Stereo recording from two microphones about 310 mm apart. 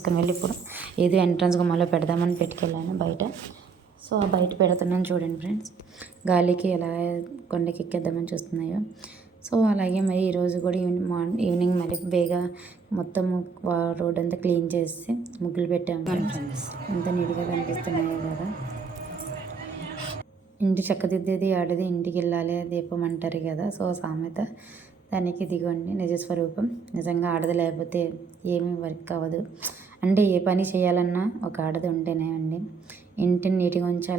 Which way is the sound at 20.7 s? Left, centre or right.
Centre.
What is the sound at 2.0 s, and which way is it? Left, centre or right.
Speech, right.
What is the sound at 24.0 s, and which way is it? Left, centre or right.
A woman's voice, centre.